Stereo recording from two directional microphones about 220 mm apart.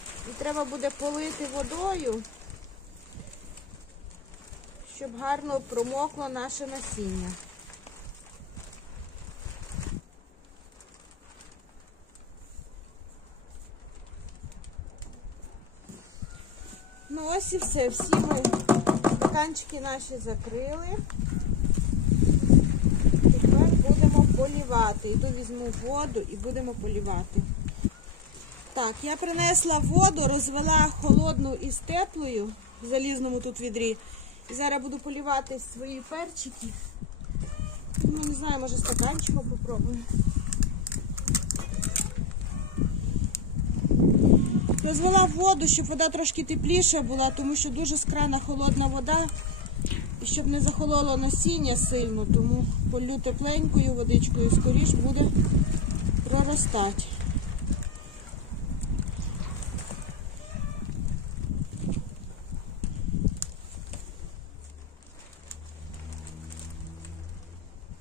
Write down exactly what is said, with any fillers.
І треба буде полити водою, щоб гарно промокло наше насіння. Ну ось і все. Всі ми стаканчики наші закрили. Тепер будемо полівати. Йду візьму воду і будемо полівати. Так, я принесла воду, розвела холодну із теплою в залізному тут відрі. І зараз буду полівати свої перчики. Ну, не знаю, може стаканчиком попробую. Розвела воду, щоб вода трошки тепліша була, тому що дуже з крана холодна вода. І щоб не захололо насіння сильно, тому полю тепленькою водичкою, скоріш буде проростати.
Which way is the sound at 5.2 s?
5° right (ahead or behind).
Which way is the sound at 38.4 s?
20° right (ahead or behind).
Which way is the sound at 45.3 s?
30° right (ahead or behind).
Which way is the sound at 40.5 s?
5° right (ahead or behind).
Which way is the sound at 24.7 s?
20° right (ahead or behind).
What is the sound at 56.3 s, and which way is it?
Speech, 25° right (ahead or behind).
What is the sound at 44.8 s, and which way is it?
Speech, 30° right (ahead or behind).